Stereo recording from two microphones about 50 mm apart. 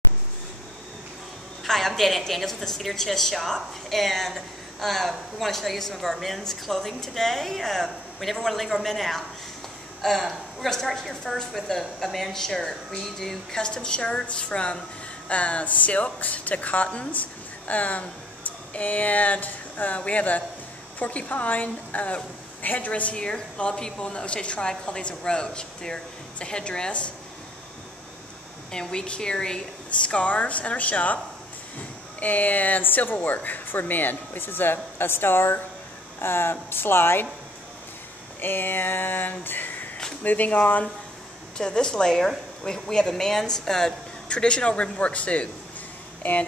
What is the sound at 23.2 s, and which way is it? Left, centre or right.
A woman's voice, centre.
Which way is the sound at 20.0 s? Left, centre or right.
Left.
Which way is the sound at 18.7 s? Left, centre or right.
Left.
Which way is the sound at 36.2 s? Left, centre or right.
Left.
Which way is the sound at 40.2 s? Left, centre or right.
Left.